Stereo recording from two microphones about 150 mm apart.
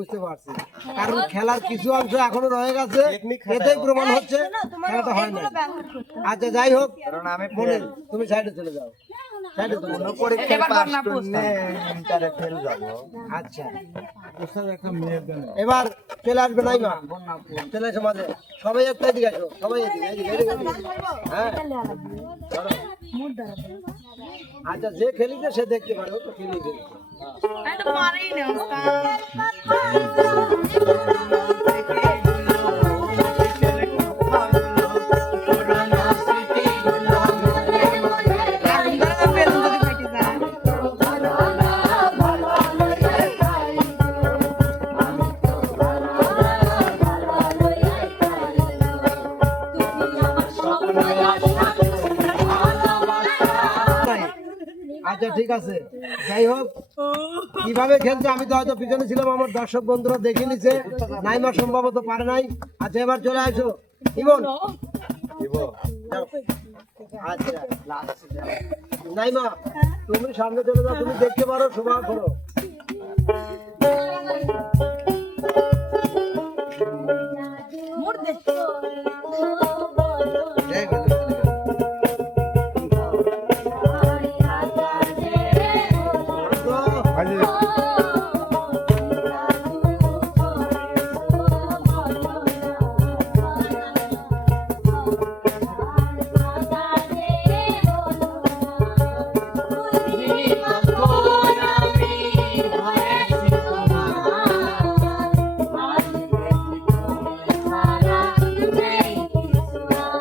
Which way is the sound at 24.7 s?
5° right (ahead or behind).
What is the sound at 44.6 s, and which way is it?
Music, centre (ahead or behind).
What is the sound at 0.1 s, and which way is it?
A man's voice, 5° right (ahead or behind).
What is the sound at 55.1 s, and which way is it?
Speech, 5° right (ahead or behind).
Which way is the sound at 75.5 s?
Centre (ahead or behind).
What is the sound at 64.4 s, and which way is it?
Speech, 15° right (ahead or behind).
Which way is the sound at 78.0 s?
20° right (ahead or behind).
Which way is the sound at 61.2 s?
5° right (ahead or behind).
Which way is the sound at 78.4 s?
Centre (ahead or behind).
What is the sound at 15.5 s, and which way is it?
A man's voice, centre (ahead or behind).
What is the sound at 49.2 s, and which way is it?
Music, centre (ahead or behind).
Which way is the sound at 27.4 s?
10° right (ahead or behind).